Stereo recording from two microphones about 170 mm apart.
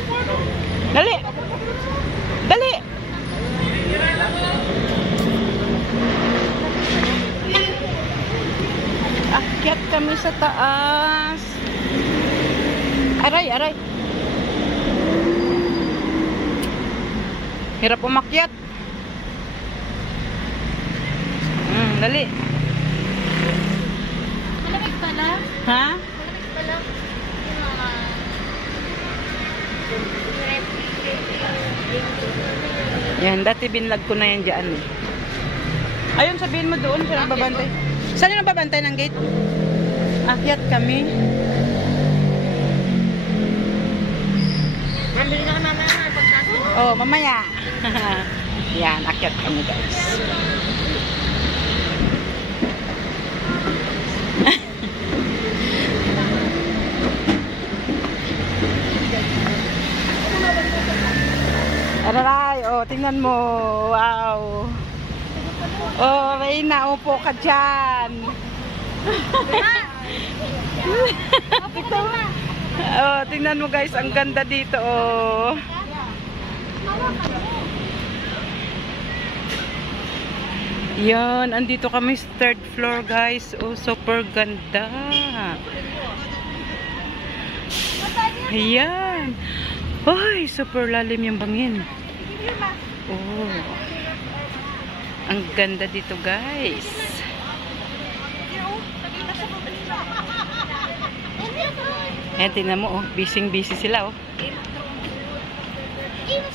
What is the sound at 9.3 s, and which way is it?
Vehicle, 25° right (ahead or behind).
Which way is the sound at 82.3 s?
10° left (ahead or behind).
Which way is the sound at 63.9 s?
Centre (ahead or behind).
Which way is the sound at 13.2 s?
20° left (ahead or behind).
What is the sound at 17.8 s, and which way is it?
Speech, 15° left (ahead or behind).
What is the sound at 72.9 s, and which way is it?
Speech, 5° left (ahead or behind).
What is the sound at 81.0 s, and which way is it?
Speech, 25° left (ahead or behind).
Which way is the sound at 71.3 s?
Centre (ahead or behind).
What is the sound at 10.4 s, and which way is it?
Female singing, 10° right (ahead or behind).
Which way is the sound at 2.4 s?
Centre (ahead or behind).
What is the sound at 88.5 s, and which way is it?
A woman's voice, 20° left (ahead or behind).